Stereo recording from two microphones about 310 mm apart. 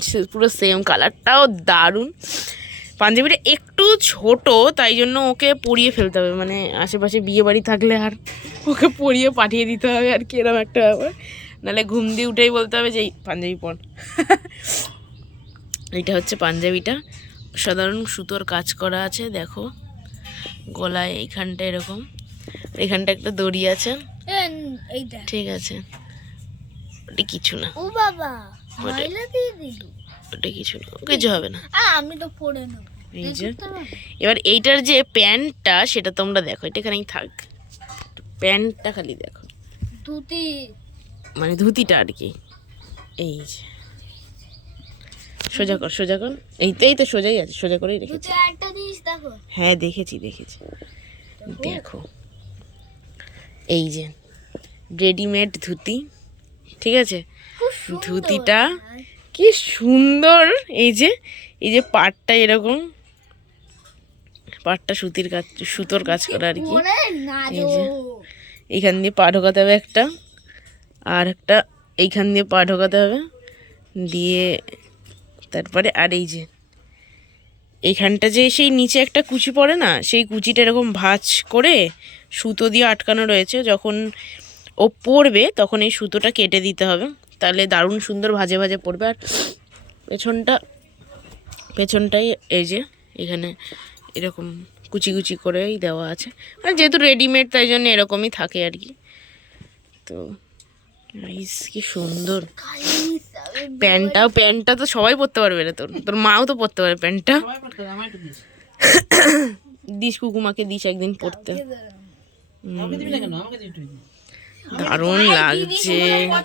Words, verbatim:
পুরো সেম, কালারটাও দারুণ। পাঞ্জাবিটা একটু ছোট, তাই জন্য ওকে পরিয়ে ফেলতে হবে, মানে আশেপাশে বিয়ে বাড়ি থাকলে আর ওকে পরিয়ে পাঠিয়ে দিতে হবে আর কি, এরকম একটা ব্যাপার। নাহলে ঘুম দিয়ে উঠেই বলতে হবে যে এই পাঞ্জাবি পর। এইটা হচ্ছে পাঞ্জাবিটা, সাধারণ সুতোর কাজ করা আছে, দেখো গলায় এইখানটা এরকম, এখানটা একটা দড়ি আছে, ঠিক আছে, ওটা কিছু না। ও বাবা, ওটা কিছু না, কিছু হবে না, আমি তো পরে নেব। এই যে এবার এইটার যে প্যান্টটা সেটা তোমরা দেখো, এটা এখানেই থাক, প্যান্টটা খালি দেখো, ধুতি মানে ধুতিটা আর কি। এই যে সোজা কর, সোজা কর, এই তো এই তো সোজাই আছে, সোজা করেই রেখেছি। হ্যাঁ দেখেছি দেখেছি, দেখো এই যে রেডিমেড ধুতি, ঠিক আছে, ধুতিটা কি সুন্দর। এই যে এই যে পাটটা এরকম, পাটটা সুতির কাজ, সুতোর কাজ করা আর কি। এই যে এইখান দিয়ে পা ঢোকাতে হবে একটা, আর একটা এইখান দিয়ে পা ঢোকাতে হবে, দিয়ে তারপরে আর এই যে এইখানটা যে সেই নিচে একটা কুচি পড়ে না, সেই কুচিটা এরকম ভাঁজ করে সুতো দিয়ে আটকানো রয়েছে, যখন ও পরবে তখন এই সুতোটা কেটে দিতে হবে, তাহলে দারুণ সুন্দর ভাজে ভাজে পড়বে। আর পেছনটা পেছনটাই এই যে এখানে এরকম কুচি কুচি করেই দেওয়া আছে, আর যেহেতু রেডিমেড তাই জন্য এরকমই থাকে আর কি। তো কি সুন্দর প্যান্টটাও, প্যান্টটা তো সবাই পরতে পারবে রে, তোর তোর মাও তো পরতে পারবে প্যান্টটা। দিস কুকুমাকে দিস একদিন পরতে, দারুণ লাগছে।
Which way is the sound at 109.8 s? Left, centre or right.
Right.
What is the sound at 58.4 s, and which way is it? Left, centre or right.
Speech, centre.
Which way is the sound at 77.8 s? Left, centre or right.
Centre.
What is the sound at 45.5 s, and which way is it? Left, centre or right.
Speech, centre.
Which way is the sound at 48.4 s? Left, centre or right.
Right.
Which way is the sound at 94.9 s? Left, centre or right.
Centre.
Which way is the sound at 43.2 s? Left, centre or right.
Centre.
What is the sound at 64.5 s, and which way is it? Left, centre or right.
Speech, centre.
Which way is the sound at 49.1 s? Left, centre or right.
Centre.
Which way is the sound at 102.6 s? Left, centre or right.
Centre.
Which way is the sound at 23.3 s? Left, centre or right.
Centre.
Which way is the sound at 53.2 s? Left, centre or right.
Centre.